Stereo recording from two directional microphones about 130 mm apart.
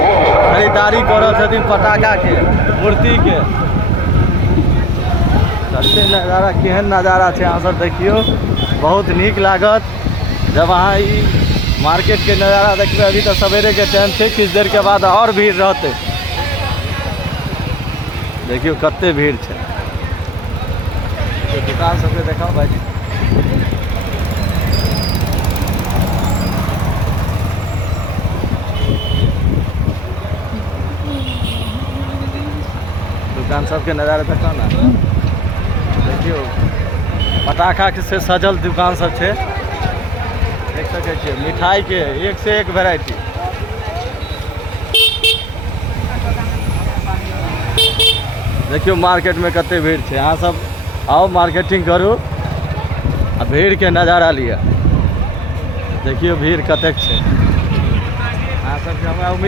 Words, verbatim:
खरीदारी कर छथिन पटाखा के मूर्ति के। कते नज़ारा केहन नज़ारा है अहाँ सब देखियो, बहुत नीक लागत जब अहाँ ई मार्केट के नज़ारा देखबे। अभी तो सवेरे के टाइम है, किछ देर के बाद और भीड़ रहते। देखियो कते भीड़ है। तो दुकान सबके देखाओ भाई। दुकान सबके नज़ारा देखो ना, देखियो पटाखा से सजल दुकान सब है। देख सके छे मिठाई के एक से एक वेराइटी। देखियो मार्केट में कते भीड़ है। यहाँ सब आओ मार्केटिंग करू आ भीड़ के नज़ारा लिया। देखियो भीड़ कतेक है। यहाँ सब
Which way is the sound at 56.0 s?
40° left (ahead or behind).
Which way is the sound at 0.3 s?
35° left (ahead or behind).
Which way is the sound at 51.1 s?
35° left (ahead or behind).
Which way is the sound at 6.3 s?
25° left (ahead or behind).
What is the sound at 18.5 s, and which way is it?
Speech, 30° left (ahead or behind).